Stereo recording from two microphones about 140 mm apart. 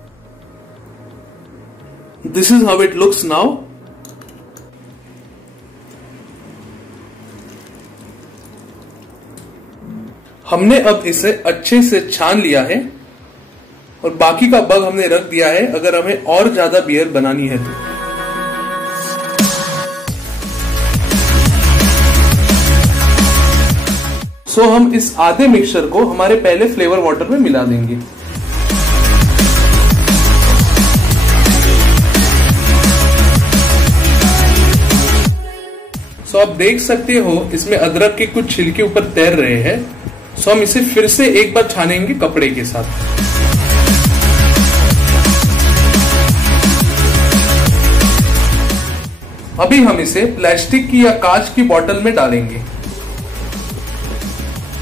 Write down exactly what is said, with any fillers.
This is how it looks now. हमने अब इसे अच्छे से छान लिया है और बाकी का बग हमने रख दिया है अगर हमें और ज्यादा बियर बनानी है तो। सो हम इस आधे मिक्सचर को हमारे पहले फ्लेवर वाटर में मिला देंगे। सो आप देख सकते हो इसमें अदरक के कुछ छिलके ऊपर तैर रहे हैं। सो हम इसे फिर से एक बार छानेंगे कपड़े के साथ। अभी हम इसे प्लास्टिक की या कांच की बोतल में डालेंगे।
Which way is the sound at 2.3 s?
10° left (ahead or behind).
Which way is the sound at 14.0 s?
15° left (ahead or behind).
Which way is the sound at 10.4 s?
10° left (ahead or behind).